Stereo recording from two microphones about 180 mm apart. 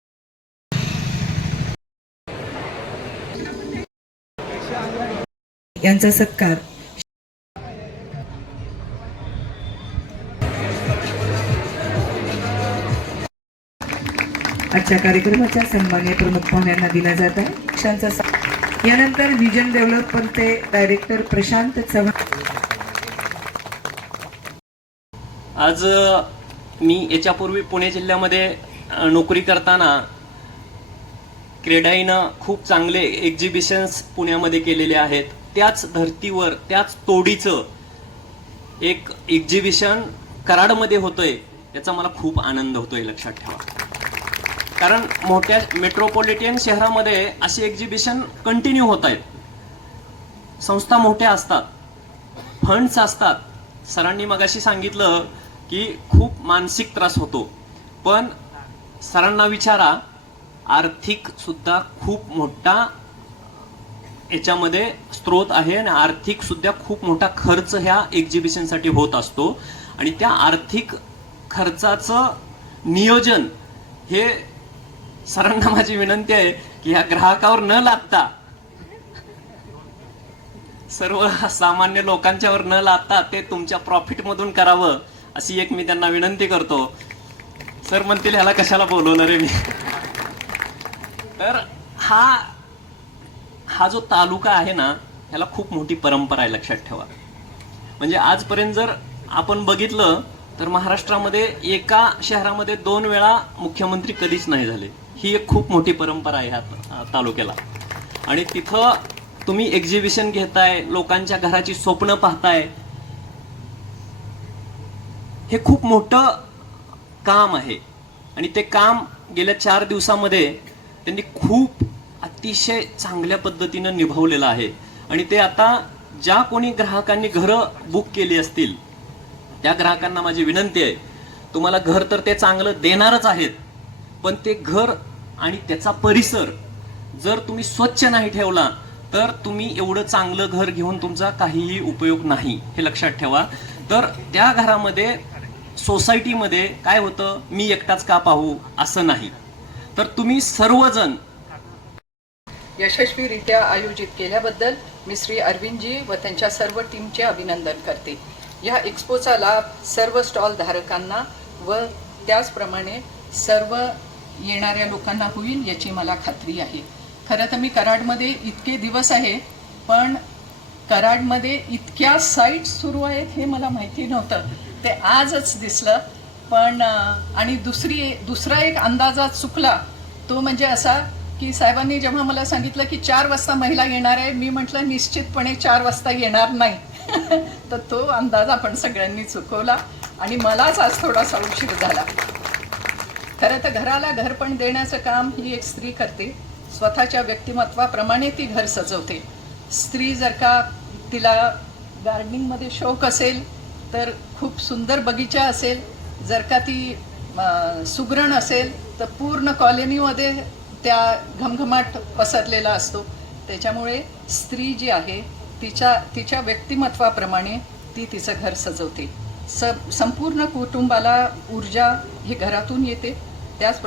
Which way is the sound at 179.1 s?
40° right (ahead or behind).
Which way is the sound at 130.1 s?
35° right (ahead or behind).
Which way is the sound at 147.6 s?
35° right (ahead or behind).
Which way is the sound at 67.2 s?
35° right (ahead or behind).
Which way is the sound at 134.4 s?
35° right (ahead or behind).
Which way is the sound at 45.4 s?
60° right (ahead or behind).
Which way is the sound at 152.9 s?
35° right (ahead or behind).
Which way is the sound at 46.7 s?
35° right (ahead or behind).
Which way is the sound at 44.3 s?
55° right (ahead or behind).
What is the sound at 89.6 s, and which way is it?
Applause, 65° right (ahead or behind).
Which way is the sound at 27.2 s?
35° right (ahead or behind).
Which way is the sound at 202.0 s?
35° right (ahead or behind).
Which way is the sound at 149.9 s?
35° right (ahead or behind).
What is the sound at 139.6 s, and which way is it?
A woman's voice, 35° right (ahead or behind).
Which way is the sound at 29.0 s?
35° right (ahead or behind).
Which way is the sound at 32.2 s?
35° right (ahead or behind).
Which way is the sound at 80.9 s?
35° right (ahead or behind).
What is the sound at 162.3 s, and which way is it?
A woman's voice, 35° right (ahead or behind).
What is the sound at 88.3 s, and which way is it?
Speech, 35° right (ahead or behind).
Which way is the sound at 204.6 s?
35° right (ahead or behind).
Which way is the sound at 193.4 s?
35° right (ahead or behind).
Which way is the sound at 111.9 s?
35° right (ahead or behind).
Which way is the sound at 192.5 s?
55° right (ahead or behind).